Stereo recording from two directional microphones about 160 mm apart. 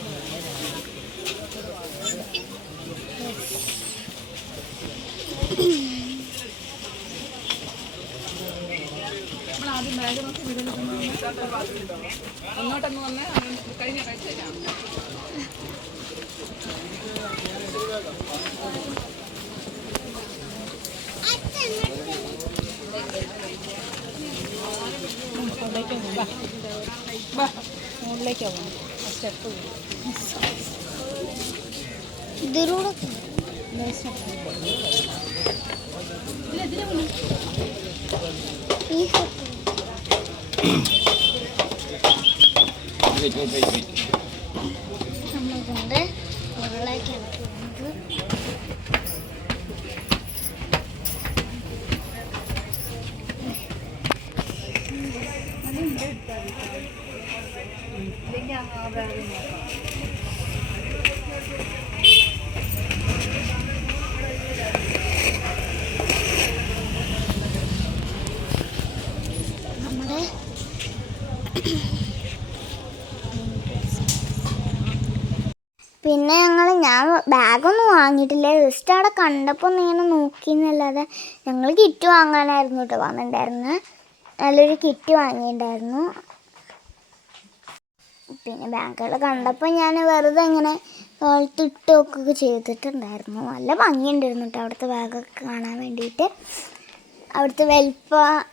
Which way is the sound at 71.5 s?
Centre (ahead or behind).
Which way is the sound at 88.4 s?
15° left (ahead or behind).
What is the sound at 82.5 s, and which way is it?
A child's voice, 15° left (ahead or behind).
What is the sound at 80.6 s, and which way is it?
A child's voice, 10° left (ahead or behind).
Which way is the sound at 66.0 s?
30° left (ahead or behind).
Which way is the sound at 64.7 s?
25° left (ahead or behind).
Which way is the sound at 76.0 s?
20° left (ahead or behind).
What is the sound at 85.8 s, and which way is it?
A child's voice, 5° right (ahead or behind).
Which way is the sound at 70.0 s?
10° right (ahead or behind).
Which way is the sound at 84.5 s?
15° left (ahead or behind).